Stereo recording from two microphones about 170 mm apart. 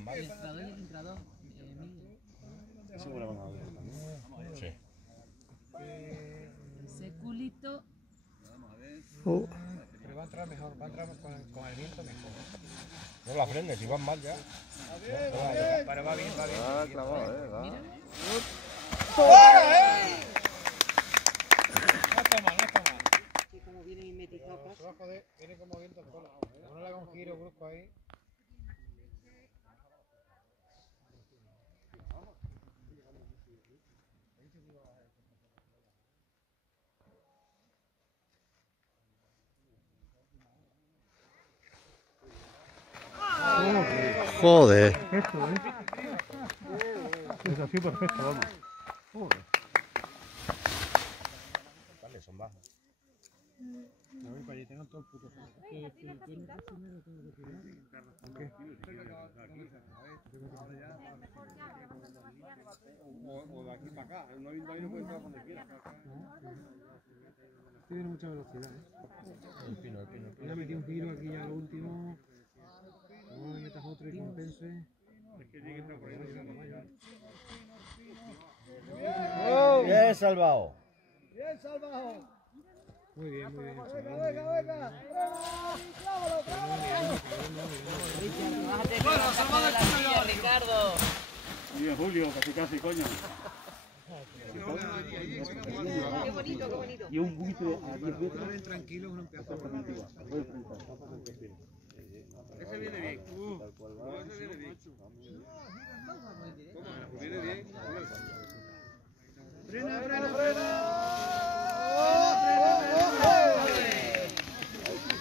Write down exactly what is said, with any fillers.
¿El entrador y el entrador? Eso me lo van a ver también. Sí. Ese culito. Vamos a ver. Uh. Pero va a entrar mejor, va a entrar con el, con el viento mejor. No la prendes, si vas mal ya. A ver, a ver. Pero va bien, va bien. Ah, clavado, eh, va. ¡Fuera, eh! No está mal, no está mal. Que como viene mimetizado casi. Joder, viene como viento solo. No le haga un giro brusco ahí. Joder. Esto, ¿eh? Es así perfecto, vamos. Joder. Vale, son bajas. Me voy para allí, tengo todo el puto sol. ¿Qué? ¿Qué? O de aquí para acá. No hay no puede entrar donde quiera. Tiene mucha velocidad, ¿eh? El pino, el pino. Ya metí un giro aquí ya al último. No le metas otro y compense. Es que tiene que estar por ahí. ¡Oh! Bien salvado. Bien salvado. Muy bien, muy bien. Venga, venga, venga. Bueno, salvado el tuyo, Ricardo. Oye, Julio, casi casi, coño. Qué bonito, qué bonito. Y un buitre a diez metros. Tranquilo, un pedazo de mentira. Ese viene bien. Uh, ese viene bien. ¿Cómo? Viene bien. Frena, frena, frena.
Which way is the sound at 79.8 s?
60° right (ahead or behind).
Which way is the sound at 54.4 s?
40° right (ahead or behind).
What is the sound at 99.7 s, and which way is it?
Speech, 40° right (ahead or behind).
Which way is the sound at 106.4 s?
55° right (ahead or behind).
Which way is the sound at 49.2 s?
55° right (ahead or behind).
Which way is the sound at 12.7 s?
5° right (ahead or behind).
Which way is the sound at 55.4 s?
50° right (ahead or behind).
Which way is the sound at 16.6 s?
25° left (ahead or behind).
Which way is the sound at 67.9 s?
50° right (ahead or behind).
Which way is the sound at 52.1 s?
45° right (ahead or behind).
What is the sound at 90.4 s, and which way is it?
Speech, 40° right (ahead or behind).